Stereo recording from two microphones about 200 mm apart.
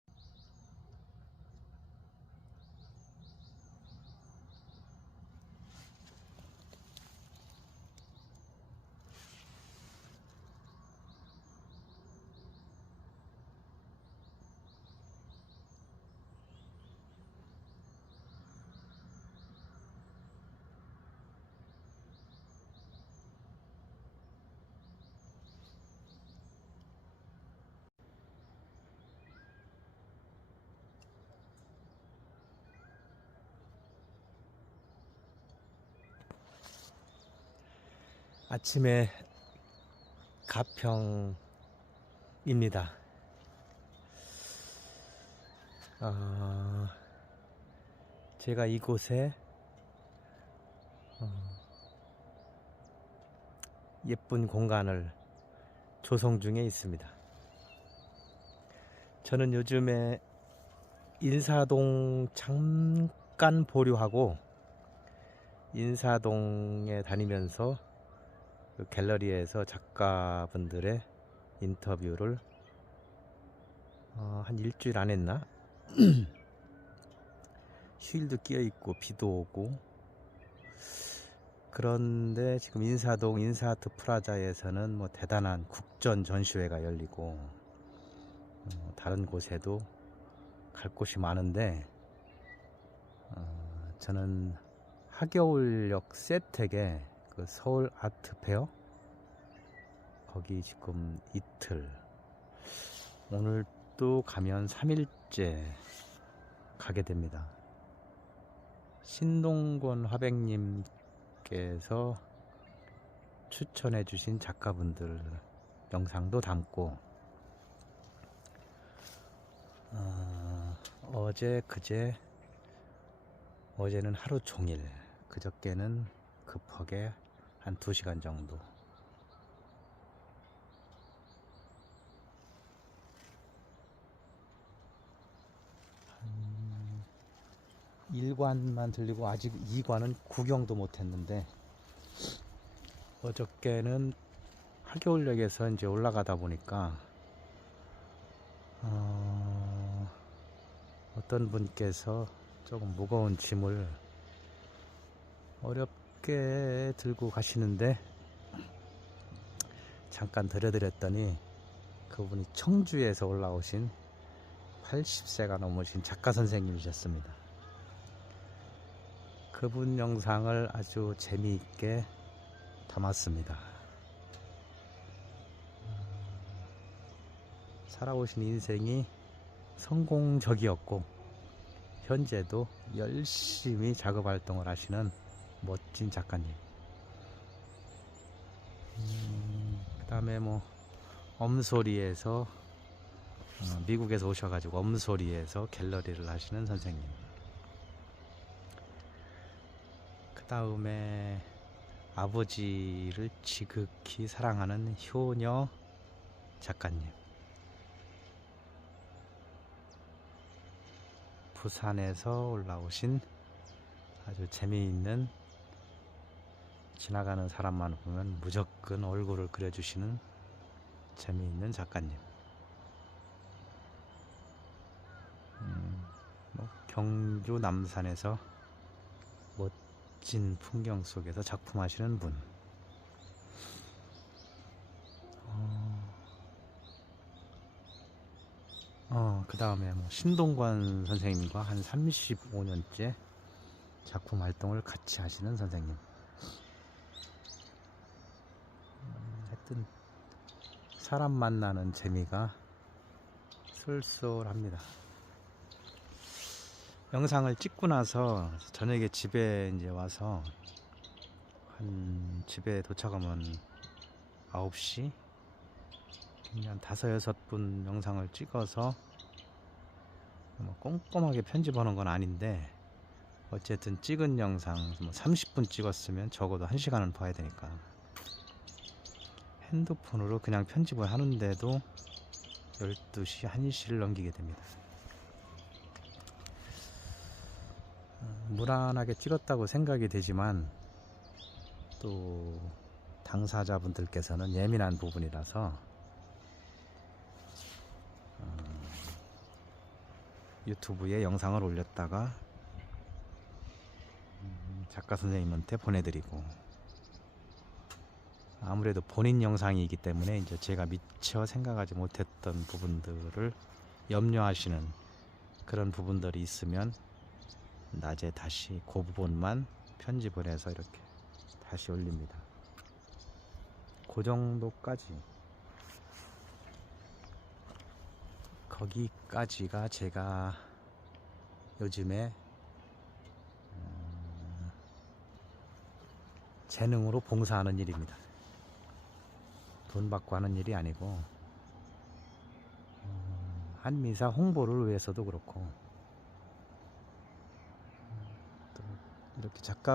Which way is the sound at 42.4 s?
10° left (ahead or behind).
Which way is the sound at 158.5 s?
25° left (ahead or behind).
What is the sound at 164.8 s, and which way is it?
Speech, 20° left (ahead or behind).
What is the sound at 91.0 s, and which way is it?
Speech, 10° left (ahead or behind).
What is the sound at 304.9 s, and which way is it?
Speech, 5° right (ahead or behind).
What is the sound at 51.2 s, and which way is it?
Speech, 10° left (ahead or behind).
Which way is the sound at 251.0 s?
15° left (ahead or behind).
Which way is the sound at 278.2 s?
30° right (ahead or behind).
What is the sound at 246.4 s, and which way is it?
Dog, 20° left (ahead or behind).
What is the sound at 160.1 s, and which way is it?
Speech, 15° left (ahead or behind).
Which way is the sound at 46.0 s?
10° left (ahead or behind).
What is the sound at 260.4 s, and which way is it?
Bird, 30° right (ahead or behind).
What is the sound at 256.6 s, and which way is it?
Speech, centre (ahead or behind).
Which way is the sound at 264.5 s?
Centre (ahead or behind).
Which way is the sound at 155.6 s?
20° left (ahead or behind).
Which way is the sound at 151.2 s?
10° left (ahead or behind).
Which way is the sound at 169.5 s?
10° left (ahead or behind).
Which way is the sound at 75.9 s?
25° left (ahead or behind).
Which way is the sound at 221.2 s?
Centre (ahead or behind).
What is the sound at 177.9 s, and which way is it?
Speech, 20° left (ahead or behind).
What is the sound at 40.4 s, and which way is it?
Speech, 5° left (ahead or behind).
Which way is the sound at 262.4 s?
5° right (ahead or behind).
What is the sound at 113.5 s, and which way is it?
Speech, 10° left (ahead or behind).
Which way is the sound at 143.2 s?
10° left (ahead or behind).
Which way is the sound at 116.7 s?
15° left (ahead or behind).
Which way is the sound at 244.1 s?
20° left (ahead or behind).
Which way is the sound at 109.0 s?
5° left (ahead or behind).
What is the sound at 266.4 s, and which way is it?
Speech, 5° right (ahead or behind).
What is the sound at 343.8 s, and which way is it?
Speech, 10° left (ahead or behind).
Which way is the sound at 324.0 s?
10° right (ahead or behind).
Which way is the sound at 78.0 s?
15° left (ahead or behind).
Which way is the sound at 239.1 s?
15° left (ahead or behind).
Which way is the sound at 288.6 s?
10° left (ahead or behind).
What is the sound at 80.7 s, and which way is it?
Owl, 10° left (ahead or behind).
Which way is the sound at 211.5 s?
10° right (ahead or behind).